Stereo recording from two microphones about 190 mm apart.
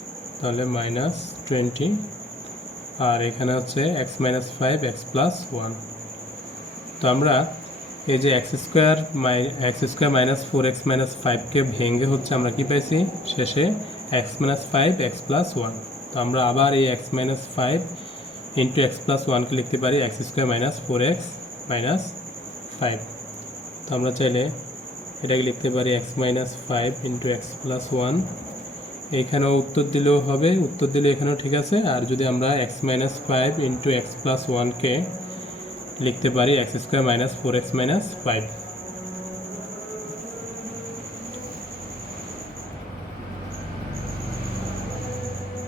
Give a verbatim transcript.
তাহলে minus twenty, আর এখানে হচ্ছে x minus five x plus one. তো আমরা এই যে এক্স স্কোয়ার মাই x square minus four x minus ফাইভকে ভেঙে হচ্ছে আমরা কি পাইছি শেষে x minus five x plus one. তো আমরা আবার এই x minus five into x plus ওয়ানকে লিখতে পারি x square minus four x minus five. তো আমরা চাইলে এটাকে লিখতে পারি x minus five into x plus one. এইখানেও উত্তর দিলেও হবে, উত্তর দিলে এখানেও ঠিক আছে। আর যদি আমরা x minus five into x plus ওয়ানকে লিখতে পারি x square minus four x minus five.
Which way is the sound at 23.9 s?
30° left (ahead or behind).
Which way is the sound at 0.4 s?
30° left (ahead or behind).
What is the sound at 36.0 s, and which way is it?
Speech, 30° left (ahead or behind).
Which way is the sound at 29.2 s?
35° left (ahead or behind).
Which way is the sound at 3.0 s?
30° left (ahead or behind).